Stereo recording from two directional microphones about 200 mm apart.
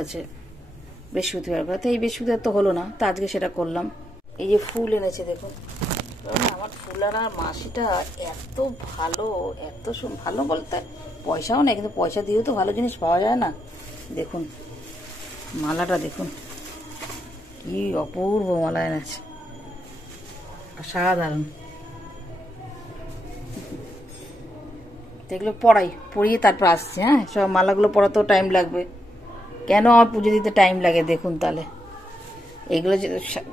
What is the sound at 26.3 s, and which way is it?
Speech, 10° left (ahead or behind).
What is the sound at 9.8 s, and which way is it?
A woman's voice, 20° left (ahead or behind).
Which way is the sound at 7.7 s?
20° left (ahead or behind).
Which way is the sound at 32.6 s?
Centre (ahead or behind).